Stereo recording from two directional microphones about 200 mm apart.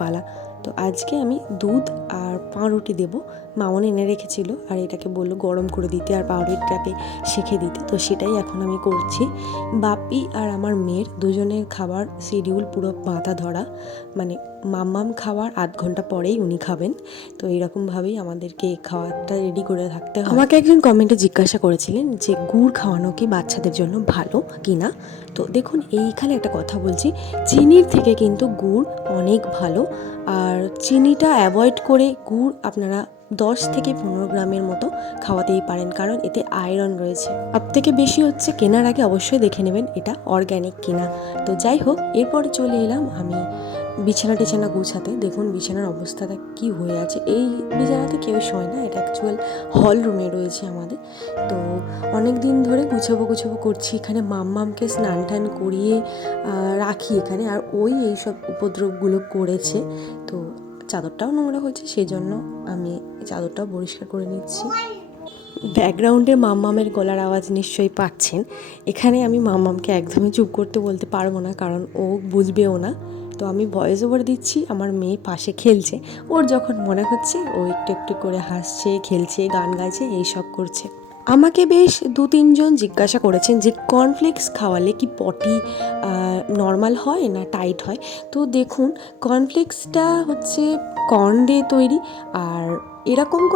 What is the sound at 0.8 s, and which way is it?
A woman's voice, 35° left (ahead or behind).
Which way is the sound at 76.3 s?
25° left (ahead or behind).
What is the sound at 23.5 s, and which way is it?
Speech, 45° left (ahead or behind).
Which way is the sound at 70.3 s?
35° left (ahead or behind).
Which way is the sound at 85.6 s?
25° left (ahead or behind).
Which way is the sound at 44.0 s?
30° left (ahead or behind).